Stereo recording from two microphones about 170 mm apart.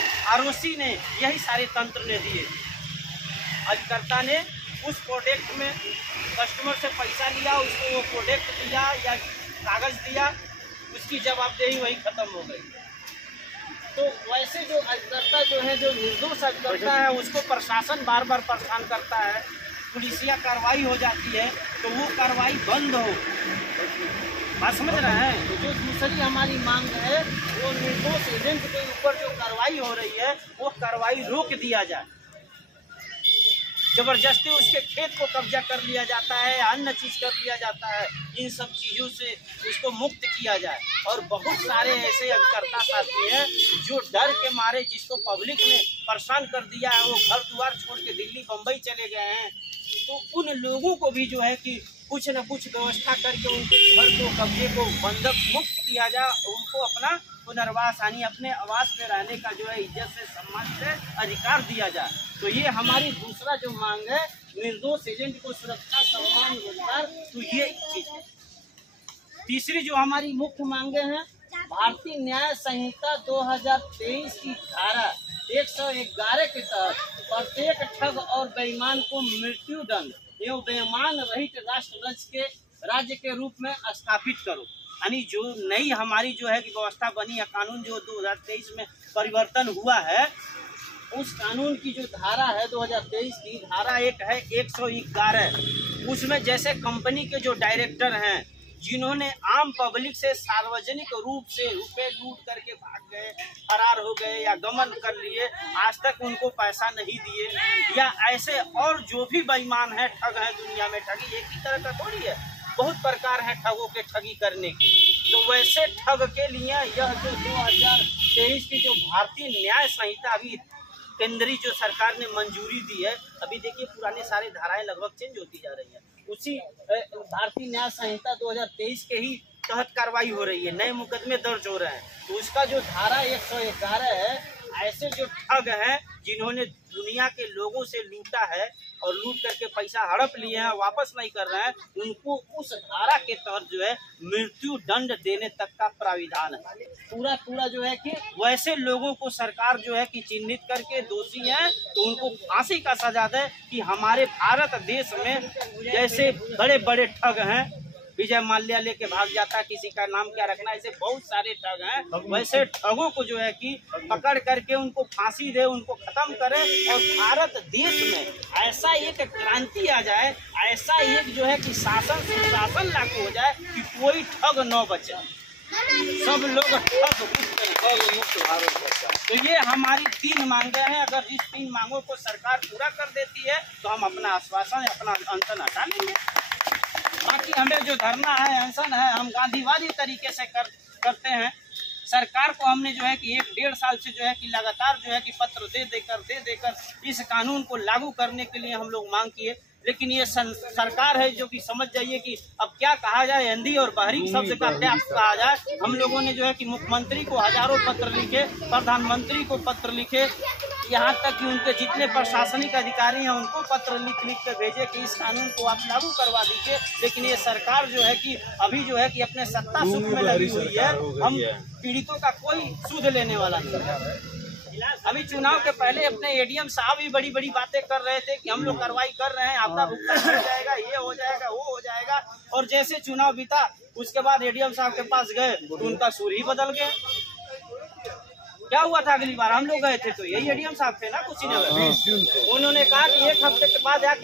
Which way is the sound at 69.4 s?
5° right (ahead or behind).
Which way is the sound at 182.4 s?
5° right (ahead or behind).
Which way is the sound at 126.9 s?
5° left (ahead or behind).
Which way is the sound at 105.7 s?
15° left (ahead or behind).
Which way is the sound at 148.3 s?
5° right (ahead or behind).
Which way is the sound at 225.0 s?
15° right (ahead or behind).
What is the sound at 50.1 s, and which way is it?
Speech, 45° right (ahead or behind).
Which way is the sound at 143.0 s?
5° right (ahead or behind).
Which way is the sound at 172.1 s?
10° right (ahead or behind).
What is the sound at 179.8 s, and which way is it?
Speech, 20° right (ahead or behind).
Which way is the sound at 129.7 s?
10° right (ahead or behind).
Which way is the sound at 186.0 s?
10° left (ahead or behind).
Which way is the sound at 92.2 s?
Centre (ahead or behind).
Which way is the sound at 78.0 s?
Centre (ahead or behind).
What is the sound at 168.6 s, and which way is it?
A woman's voice, 35° right (ahead or behind).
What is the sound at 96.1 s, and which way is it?
A man's voice, 5° right (ahead or behind).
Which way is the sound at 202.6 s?
5° right (ahead or behind).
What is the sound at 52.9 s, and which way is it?
Speech, 35° right (ahead or behind).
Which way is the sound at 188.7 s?
20° left (ahead or behind).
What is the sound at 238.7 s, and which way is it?
Speech, 5° left (ahead or behind).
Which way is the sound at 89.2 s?
20° left (ahead or behind).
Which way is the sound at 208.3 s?
10° left (ahead or behind).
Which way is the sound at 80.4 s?
5° left (ahead or behind).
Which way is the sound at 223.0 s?
25° right (ahead or behind).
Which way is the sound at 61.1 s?
10° right (ahead or behind).